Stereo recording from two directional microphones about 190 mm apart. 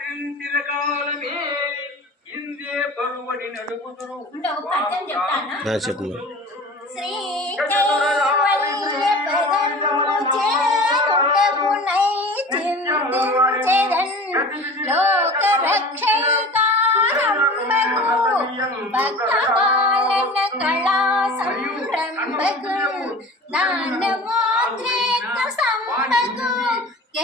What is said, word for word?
சில காலమే ఇందే పరువడి నడుపుదురు నా చెప్పు శ్రీ కైవల్య పదము చేరుటకునై చింతించెదన్ లోక రక్షైకారంభకు భక్తపాలన కళా సంరంభకు దానవోద్రేక సంభకు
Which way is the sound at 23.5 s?
5° right (ahead or behind).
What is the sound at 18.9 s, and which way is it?
A woman's voice, 10° right (ahead or behind).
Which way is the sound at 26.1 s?
5° right (ahead or behind).